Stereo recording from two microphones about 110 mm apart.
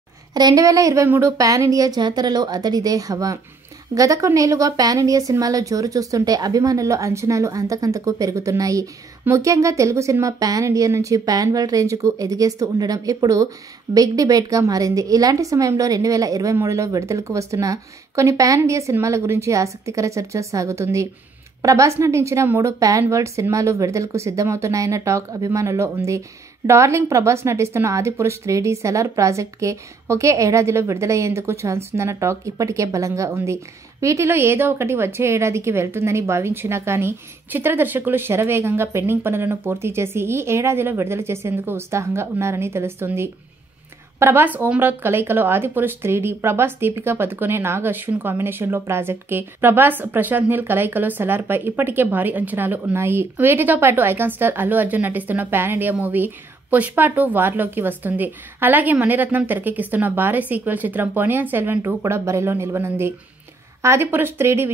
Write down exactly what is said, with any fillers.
రెండు వేల ఇరవై మూడు పాన్ ఇండియా జాతరలో అతడిదే హవా. గత కొన్నేళ్లుగా పాన్ ఇండియా సినిమాలో జోరు చూస్తుంటే అభిమానుల్లో అంచనాలు అంతకంతకు పెరుగుతున్నాయి. ముఖ్యంగా తెలుగు సినిమా పాన్ ఇండియా నుంచి పాన్ వరల్డ్ రేంజ్కు ఎదిగేస్తూ ఉండడం ఇప్పుడు బిగ్ డిబేట్గా మారింది. ఇలాంటి సమయంలో రెండు వేల ఇరవై మూడులో విడుదలకు వస్తున్న కొన్ని పాన్ ఇండియా సినిమాల గురించి ఆసక్తికర చర్చ సాగుతుంది. ప్రభాస్ నటించిన మూడు పాన్ వరల్డ్ సినిమాలు విడుదలకు సిద్ధమవుతున్నాయన్న టాక్ అభిమానుల్లో ఉంది. డార్లింగ్ ప్రభాస్ నటిస్తున్న ఆదిపురుష్ త్రీ డి సెలార్ ప్రాజెక్ట్కే ఒకే ఏడాదిలో విడుదలయ్యేందుకు ఛాన్స్ ఉందన్న టాక్ ఇప్పటికే బలంగా ఉంది. వీటిలో ఏదో ఒకటి వచ్చే ఏడాదికి వెళ్తుందని భావించినా కానీ చిత్ర దర్శకులు శరవేగంగా పెండింగ్ పనులను పూర్తి చేసి ఈ ఏడాదిలో విడుదల చేసేందుకు ఉత్సాహంగా ఉన్నారని తెలుస్తుంది. ప్రభాస్ ఓమ్రాత్ కలయికలో Adipurush three D, Prabhas Deepika Padukone Nag Ashwin combination లో ప్రాజెక్ట్ కే, ప్రభాస్ ప్రశాంత్ నీల్ కలయికలో సెలార్ పై ఇప్పటికే భారీ అంచనాలు ఉన్నాయి. వీటితో పాటు ఐకాన్ స్టార్ అల్లు అర్జున్ నటిస్తున్న pan India movie Pushpa two వార్లోకి వస్తుంది. అలాగే మణిరత్నం తెరకెక్కిస్తున్న భారీ సీక్వెల్ చిత్రం పొన్నియిన్ సెల్వన్ టూ కూడా బరిలో నిలవనుంది. Adipurush three D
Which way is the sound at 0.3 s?
35° right (ahead or behind).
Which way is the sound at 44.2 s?
20° right (ahead or behind).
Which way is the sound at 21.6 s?
30° right (ahead or behind).